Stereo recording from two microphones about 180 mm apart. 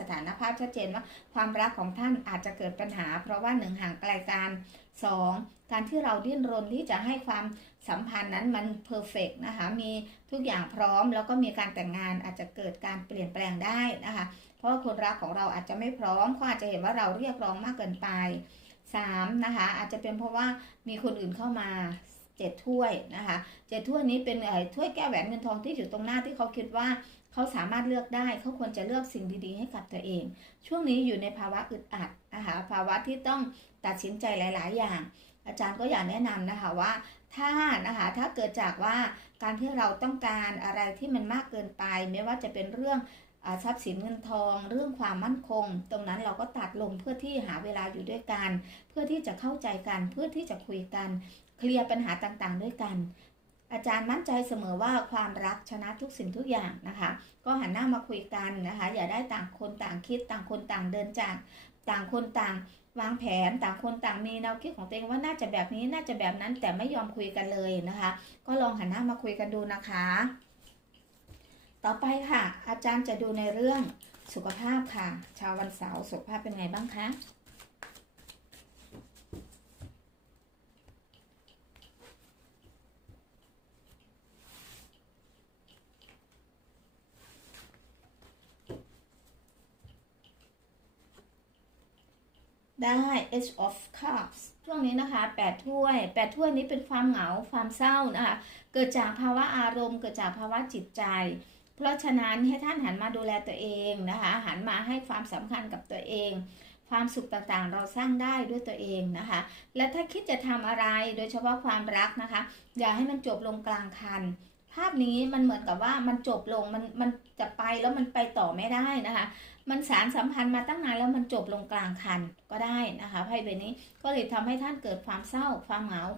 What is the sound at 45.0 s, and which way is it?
Speech, 45° right (ahead or behind).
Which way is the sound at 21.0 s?
45° right (ahead or behind).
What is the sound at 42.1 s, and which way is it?
Speech, 50° right (ahead or behind).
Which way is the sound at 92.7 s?
50° right (ahead or behind).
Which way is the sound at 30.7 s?
45° right (ahead or behind).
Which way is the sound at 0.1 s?
50° right (ahead or behind).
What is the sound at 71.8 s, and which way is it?
A woman's voice, 50° right (ahead or behind).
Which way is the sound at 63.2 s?
45° right (ahead or behind).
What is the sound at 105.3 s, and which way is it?
A woman's voice, 45° right (ahead or behind).